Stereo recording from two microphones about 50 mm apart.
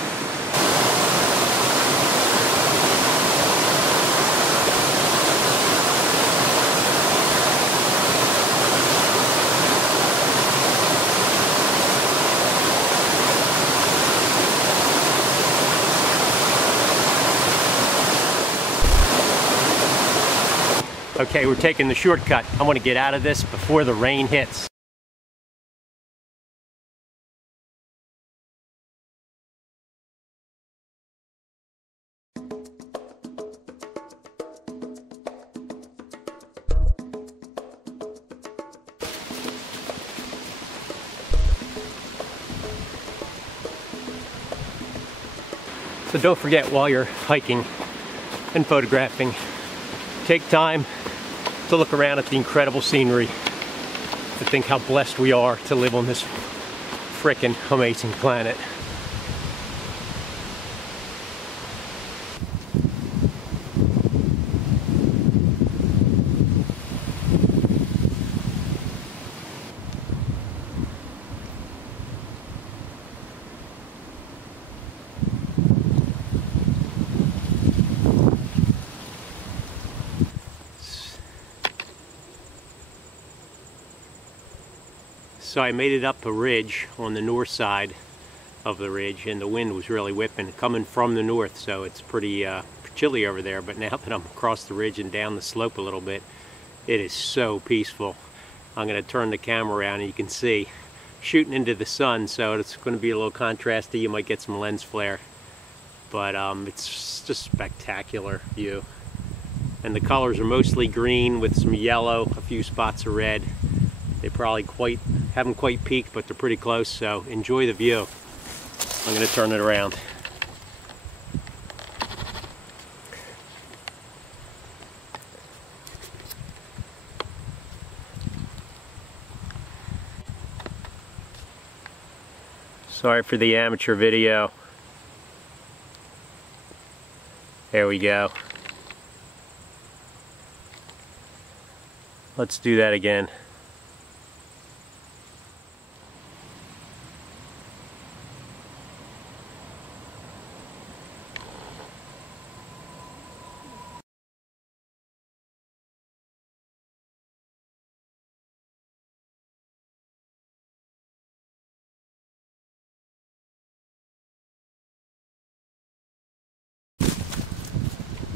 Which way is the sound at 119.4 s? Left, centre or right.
Centre.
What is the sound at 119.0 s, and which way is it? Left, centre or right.
Speech, right.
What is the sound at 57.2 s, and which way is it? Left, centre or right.
Speech, centre.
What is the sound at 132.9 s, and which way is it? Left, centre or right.
Speech, left.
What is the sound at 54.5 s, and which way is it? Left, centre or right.
Speech, centre.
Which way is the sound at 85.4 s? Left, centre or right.
Centre.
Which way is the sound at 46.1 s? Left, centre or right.
Centre.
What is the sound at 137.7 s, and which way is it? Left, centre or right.
Speech, centre.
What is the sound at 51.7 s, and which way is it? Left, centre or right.
Speech, centre.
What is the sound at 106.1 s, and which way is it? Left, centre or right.
Speech, centre.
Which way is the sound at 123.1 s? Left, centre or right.
Left.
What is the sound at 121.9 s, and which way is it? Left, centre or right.
Goat, right.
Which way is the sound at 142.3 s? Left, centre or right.
Right.